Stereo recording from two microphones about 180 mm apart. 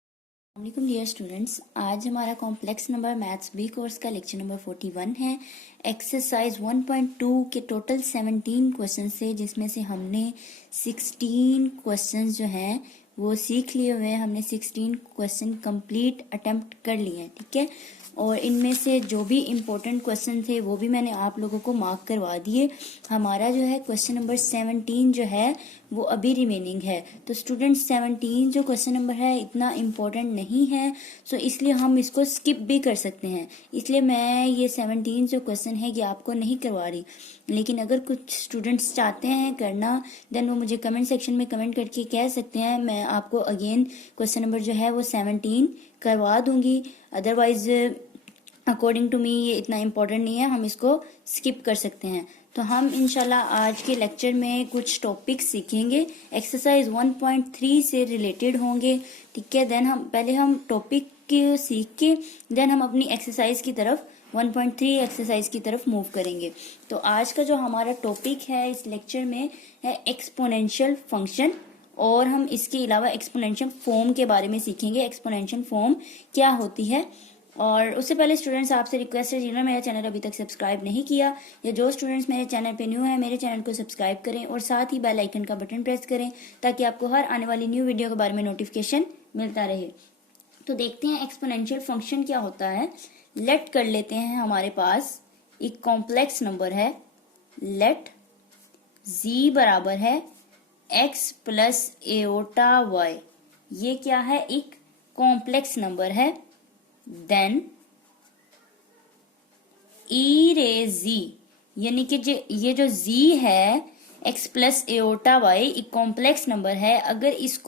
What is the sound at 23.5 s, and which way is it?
A woman's voice, 40° left (ahead or behind).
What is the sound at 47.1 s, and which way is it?
A woman's voice, 40° left (ahead or behind).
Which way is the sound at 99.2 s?
55° left (ahead or behind).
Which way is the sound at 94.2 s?
55° left (ahead or behind).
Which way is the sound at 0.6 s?
40° left (ahead or behind).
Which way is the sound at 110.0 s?
55° left (ahead or behind).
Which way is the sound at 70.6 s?
45° left (ahead or behind).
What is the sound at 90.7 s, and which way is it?
A woman's voice, 50° left (ahead or behind).